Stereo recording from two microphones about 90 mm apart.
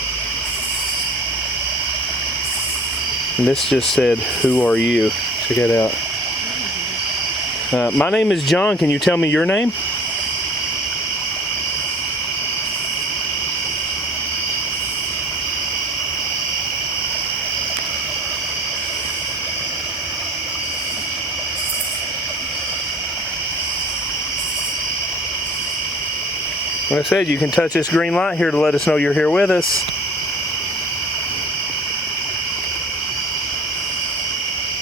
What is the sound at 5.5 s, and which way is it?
Speech, 15° left (ahead or behind).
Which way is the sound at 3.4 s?
5° left (ahead or behind).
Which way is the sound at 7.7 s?
15° left (ahead or behind).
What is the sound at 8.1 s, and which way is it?
Speech, centre (ahead or behind).